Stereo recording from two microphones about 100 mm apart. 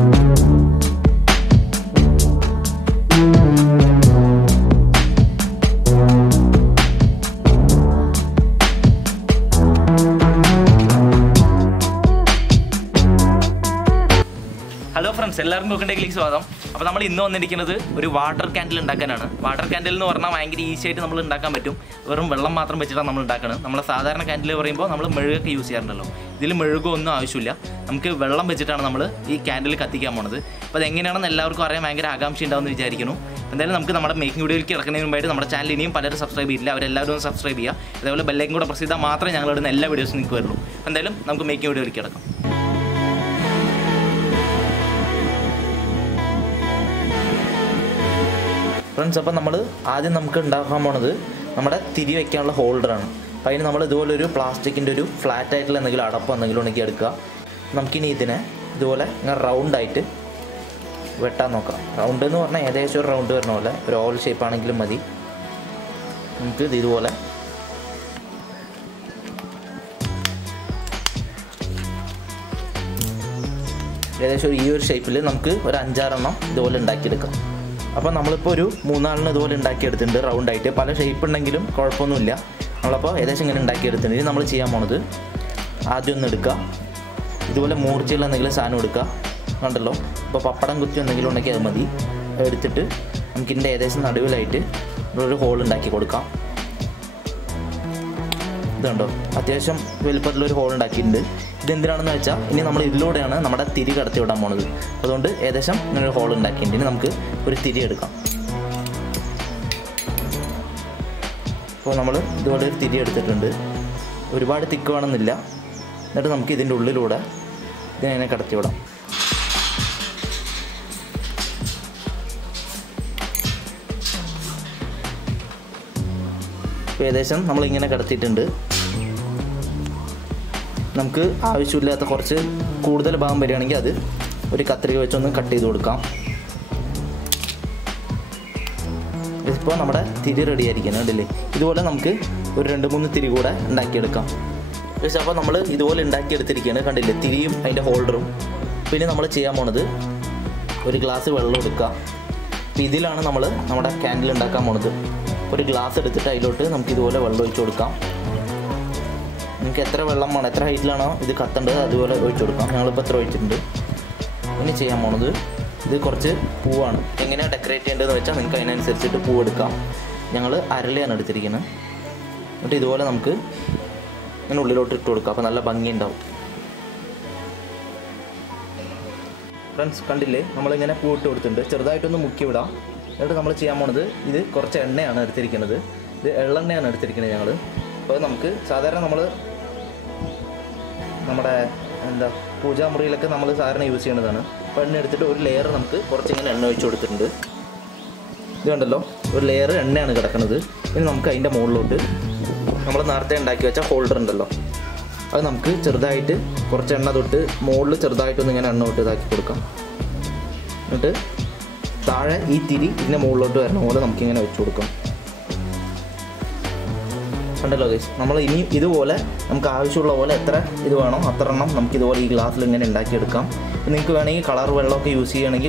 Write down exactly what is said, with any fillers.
Hello friends, എല്ലാവർക്കും കുക്കിംഗിലേക്ക് സ്വാഗതം. അപ്പോൾ നമ്മൾ ഇന്ന് വന്നിരിക്കുന്നത് ഒരു വാട്ടർ ക്യാൻഡിൽ ഉണ്ടാക്കാനാണ്. വാട്ടർ ക്യാൻഡിൽ എന്ന് പറഞ്ഞാൽ ഭയങ്കര ഈസി ആയിട്ട് നമ്മൾ ഉണ്ടാക്കാൻ പറ്റും. വെറും വെള്ളം മാത്രം വെച്ചിട്ടാണ് നമ്മൾ ഉണ്ടാക്കുന്നത്. നമ്മൾ സാധാരണ ക്യാൻഡിൽ പറയുമ്പോൾ നമ്മൾ മെഴുകൊക്കെ യൂസ് ചെയ്യാറുണ്ടല്ലോ. ഇതിൽ മെഴുകോ ഒന്നും ആവശ്യമില്ല. നമുക്ക് വെള്ളം വെച്ചിട്ടാണ് നമ്മൾ ഈ ക്യാൻഡിൽ കത്തിക്കാൻ പോണത്. അപ്പോൾ അതെങ്ങനെയാണെന്ന് എല്ലാവർക്കും അറിയാൻ ഭയങ്കര ആകാംക്ഷ ഉണ്ടാവുമെന്ന് വിചാരിക്കുന്നു. എന്തായാലും നമുക്ക് നമ്മുടെ മേക്കിംഗ് വീഡിയോയിലേക്ക് കിടക്കുന്നതിന് മുമ്പായിട്ട് നമ്മുടെ ചാനൽ ഇനിയും പലരും സബ്സ്ക്രൈബ് ചെയ്തില്ല. അവരെല്ലാവരും ഒന്ന് സബ്സ്ക്രൈബ് ചെയ്യുക. അതേപോലെ ബെല്ലൈക്കൻ കൂടെ പ്രസ് ചെയ്താൽ മാത്രമേ ഞങ്ങളിടുന്ന എല്ലാ വീഡിയോസും നിങ്ങൾക്ക് വരുള്ളൂ. എന്തായാലും നമുക്ക് മേക്കിംഗ് വീഡിയോയിലേക്ക് കിടക്കാം. ഫ്രണ്ട്സ്, അപ്പോൾ നമ്മൾ ആദ്യം നമുക്ക് ഉണ്ടാക്കാൻ പോണത് നമ്മുടെ തിരി വയ്ക്കാനുള്ള ഹോൾഡറാണ്. അപ്പോൾ അതിന് നമ്മൾ ഇതുപോലെ ഒരു പ്ലാസ്റ്റിക്കിൻ്റെ ഒരു ഫ്ലാറ്റ് ആയിട്ടുള്ള എന്തെങ്കിലും അടപ്പ് എന്തെങ്കിലും ഉണ്ടെങ്കിൽ എടുക്കുക. നമുക്കിനി ഇതിനെ ഇതുപോലെ ഇങ്ങനെ റൗണ്ടായിട്ട് വെട്ടാൻ നോക്കാം. റൗണ്ട് എന്ന് പറഞ്ഞാൽ ഏകദേശം ഒരു റൗണ്ട് വരുന്ന പോലെ ഒരു ഓവൽ ഷേപ്പ് ആണെങ്കിലും മതി. നമുക്ക് ഇത് ഇതുപോലെ ഏകദേശം ഈ ഒരു ഷേപ്പിൽ നമുക്ക് ഒരു അഞ്ചാറെണ്ണം ഇതുപോലെ ഉണ്ടാക്കിയെടുക്കാം. അപ്പോൾ നമ്മളിപ്പോൾ ഒരു മൂന്നാളിന് ഇതുപോലെ ഉണ്ടാക്കിയെടുത്തിട്ടുണ്ട് റൗണ്ടായിട്ട്. പല ഷേപ്പ് ഉണ്ടെങ്കിലും കുഴപ്പമൊന്നുമില്ല. നമ്മളപ്പോൾ ഏകദേശം ഇങ്ങനെ ഉണ്ടാക്കിയെടുത്തിട്ടുണ്ട്. ഇത് നമ്മൾ ചെയ്യാൻ പോണത് ആദ്യം ഒന്ന് എടുക്കുക. ഇതുപോലെ മൂർച്ചയുള്ള എന്തെങ്കിലും സാധനം എടുക്കുക. കണ്ടല്ലോ, ഇപ്പോൾ പപ്പടം കുത്തി എന്തെങ്കിലും ഉണ്ടെങ്കിൽ അത് മതി. എടുത്തിട്ട് നമുക്കിതിൻ്റെ ഏകദേശം നടുവിലായിട്ട് ഒരു ഹോൾ ഉണ്ടാക്കി കൊടുക്കാം. ഇതുണ്ടോ, അത്യാവശ്യം വലുപ്പത്തിലൊരു ഹോൾ ഉണ്ടാക്കിയിട്ടുണ്ട്. ഇതെന്തിനാണെന്ന് വെച്ചാൽ ഇനി നമ്മൾ ഇതിലൂടെയാണ് നമ്മുടെ തിരി കടത്തി വിടാൻ പോണത്. അതുകൊണ്ട് ഏകദേശം ഇങ്ങനെ ഒരു ഹോൾ ഉണ്ടാക്കിയിട്ടുണ്ട്. ഇനി നമുക്ക് ഒരു തിരി എടുക്കാം. അപ്പോൾ നമ്മൾ ഇതുപോലെ ഒരു തിരി എടുത്തിട്ടുണ്ട്. ഒരുപാട് തിക്ക് വേണമെന്നില്ല. എന്നിട്ട് നമുക്ക് ഇതിൻ്റെ ഉള്ളിലൂടെ ഇതിനെ കടത്തി വിടാം. ഏകദേശം നമ്മളിങ്ങനെ കടത്തിയിട്ടുണ്ട്. നമുക്ക് ആവശ്യമില്ലാത്ത കുറച്ച് കൂടുതൽ ഭാഗം വരികയാണെങ്കിൽ അത് ഒരു കത്രിക വെച്ചൊന്ന് കട്ട് ചെയ്ത് കൊടുക്കാം. ഇപ്പോൾ നമ്മുടെ തിരി റെഡി ആയിരിക്കുന്നത് കണ്ടില്ലേ. ഇതുപോലെ നമുക്ക് ഒരു രണ്ട് മൂന്ന് തിരി കൂടെ ഉണ്ടാക്കിയെടുക്കാം. പക്ഷേ അപ്പോൾ നമ്മൾ ഇതുപോലെ ഉണ്ടാക്കിയെടുത്തിരിക്കുകയാണ് കണ്ടില്ലേ, തിരിയും അതിൻ്റെ ഹോൾഡറും. പിന്നെ നമ്മൾ ചെയ്യാൻ പോണത് ഒരു ഗ്ലാസ് വെള്ളം എടുക്കുക. അപ്പോൾ ഇതിലാണ് നമ്മൾ നമ്മുടെ ക്യാൻഡിൽ ഉണ്ടാക്കാൻ പോണത്. ഒരു ഗ്ലാസ് എടുത്തിട്ട് അതിലോട്ട് നമുക്ക് ഇതുപോലെ വെള്ളം ഒഴിച്ചു കൊടുക്കാം. നിങ്ങൾക്ക് എത്ര വെള്ളം വേണം, എത്ര ഹൈറ്റിലാണോ ഇത് കത്തേണ്ടത് അതുപോലെ ഒഴിച്ചു കൊടുക്കാം. ഞങ്ങളിപ്പോൾ എത്ര ഒഴിച്ചിട്ടുണ്ട്. ഇനി ചെയ്യാൻ പോണത് ഇത് കുറച്ച് പൂവാണ്. എങ്ങനെയാണ് ഡെക്കറേറ്റ് ചെയ്യേണ്ടതെന്ന് വെച്ചാൽ നിങ്ങൾക്ക് അതിനനുസരിച്ചിട്ട് പൂ എടുക്കാം. ഞങ്ങൾ അരളിയാണ് എടുത്തിരിക്കുന്നത്. എന്നിട്ട് ഇതുപോലെ നമുക്ക് ഇങ്ങനെ ഉള്ളിലോട്ട് ഇട്ട് കൊടുക്കാം. അപ്പോൾ നല്ല ഭംഗി ഉണ്ടാവും. ഫ്രണ്ട്സ് കണ്ടില്ലേ, നമ്മളിങ്ങനെ പൂ ഇട്ട് കൊടുത്തിട്ടുണ്ട്. ചെറുതായിട്ടൊന്ന് മുക്കി വിടാം. എന്നിട്ട് നമ്മൾ ചെയ്യാൻ പോണത് ഇത് കുറച്ച് എണ്ണയാണ് എടുത്തിരിക്കുന്നത്. ഇത് എള്ളെണ്ണയാണ് എടുത്തിരിക്കുന്നത് ഞങ്ങൾ. അപ്പോൾ നമുക്ക് സാധാരണ നമ്മൾ നമ്മുടെ എന്താ പൂജാമുറിയിലൊക്കെ നമ്മൾ സാധാരണ യൂസ് ചെയ്യുന്നതാണ്. അപ്പോൾ എണ്ണ എടുത്തിട്ട് ഒരു ലെയർ നമുക്ക് കുറച്ചിങ്ങനെ എണ്ണ ഒഴിച്ച് കൊടുത്തിട്ടുണ്ട്. ഇത് കണ്ടല്ലോ, ഒരു ലെയർ എണ്ണയാണ് കിടക്കുന്നത്. ഇനി നമുക്ക് അതിൻ്റെ മുകളിലോട്ട് നമ്മൾ നേരത്തെ ഉണ്ടാക്കി വെച്ച ഹോൾഡർ ഉണ്ടല്ലോ, അത് നമുക്ക് ചെറുതായിട്ട് കുറച്ച് എണ്ണ തൊട്ട് മുകളിൽ ചെറുതായിട്ടൊന്ന് ഇങ്ങനെ എണ്ണ തൊട്ട് ഇതാക്കി കൊടുക്കാം. എന്നിട്ട് താഴെ ഈ തിരി ഇതിൻ്റെ മുകളിലോട്ട് വരണ പോലെ നമുക്കിങ്ങനെ വെച്ച് കൊടുക്കാം. കണ്ടല്ലോ ഗൈസ്, നമ്മൾ ഇനി ഇതുപോലെ നമുക്ക് ആവശ്യമുള്ള പോലെ എത്ര ഇത് വേണോ അത്ര എണ്ണം നമുക്ക് ഇതുപോലെ ഈ ഗ്ലാസ്സിൽ ഇങ്ങനെ ഉണ്ടാക്കിയെടുക്കാം. നിങ്ങൾക്ക് വേണമെങ്കിൽ കളർ വെള്ളമൊക്കെ യൂസ് ചെയ്യുകയാണെങ്കിൽ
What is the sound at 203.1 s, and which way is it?
Speech, 35° right (ahead or behind).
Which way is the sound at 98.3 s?
Centre (ahead or behind).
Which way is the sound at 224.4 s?
35° right (ahead or behind).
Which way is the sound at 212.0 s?
35° right (ahead or behind).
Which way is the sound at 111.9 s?
30° right (ahead or behind).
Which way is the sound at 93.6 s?
30° right (ahead or behind).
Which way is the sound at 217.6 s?
35° right (ahead or behind).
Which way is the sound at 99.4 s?
30° right (ahead or behind).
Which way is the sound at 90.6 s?
30° right (ahead or behind).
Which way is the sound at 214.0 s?
40° right (ahead or behind).